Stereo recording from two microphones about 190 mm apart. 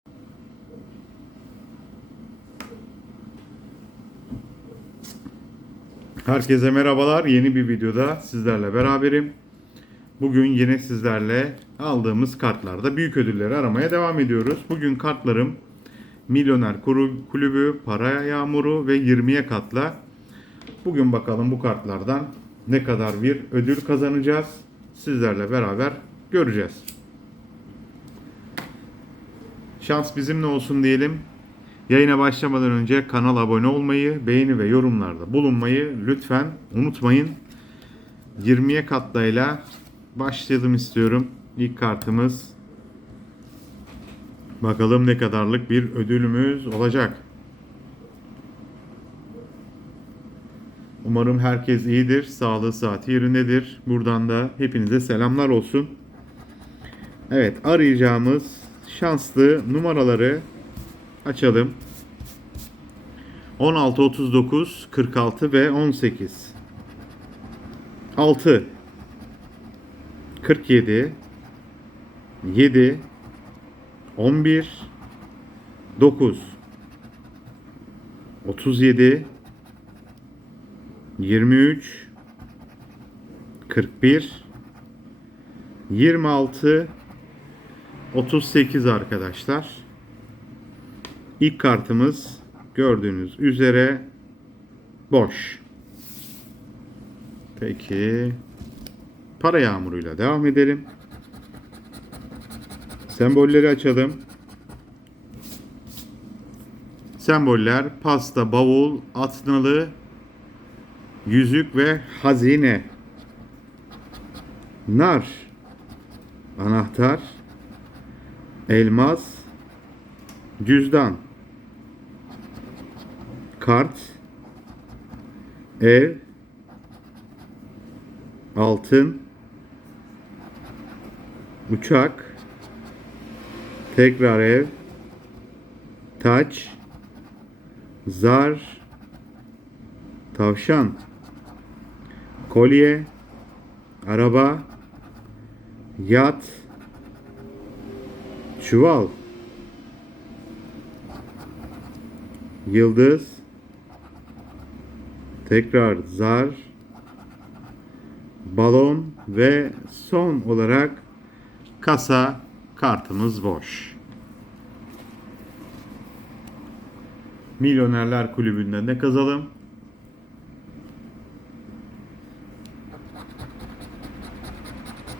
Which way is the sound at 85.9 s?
5° right (ahead or behind).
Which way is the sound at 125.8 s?
10° right (ahead or behind).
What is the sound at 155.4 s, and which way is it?
Speech, 10° right (ahead or behind).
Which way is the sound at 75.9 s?
10° right (ahead or behind).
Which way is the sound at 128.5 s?
10° right (ahead or behind).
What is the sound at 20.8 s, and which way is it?
Speech, 10° right (ahead or behind).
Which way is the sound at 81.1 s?
5° right (ahead or behind).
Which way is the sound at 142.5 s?
10° right (ahead or behind).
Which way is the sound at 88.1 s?
5° left (ahead or behind).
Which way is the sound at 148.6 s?
10° right (ahead or behind).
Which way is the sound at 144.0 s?
10° right (ahead or behind).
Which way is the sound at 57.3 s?
5° right (ahead or behind).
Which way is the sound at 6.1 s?
Centre (ahead or behind).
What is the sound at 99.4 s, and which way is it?
Speech, centre (ahead or behind).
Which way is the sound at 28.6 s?
60° right (ahead or behind).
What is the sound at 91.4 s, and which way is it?
Speech, 5° right (ahead or behind).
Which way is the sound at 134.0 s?
10° right (ahead or behind).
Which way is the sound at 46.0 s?
10° right (ahead or behind).